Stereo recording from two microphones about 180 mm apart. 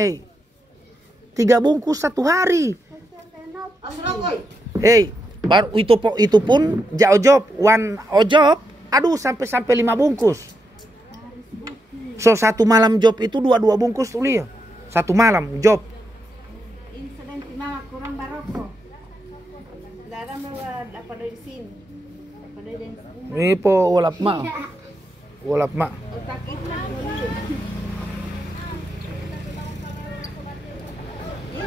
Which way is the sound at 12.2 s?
15° right (ahead or behind).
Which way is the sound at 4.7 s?
20° right (ahead or behind).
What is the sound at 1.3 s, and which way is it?
Speech, 20° right (ahead or behind).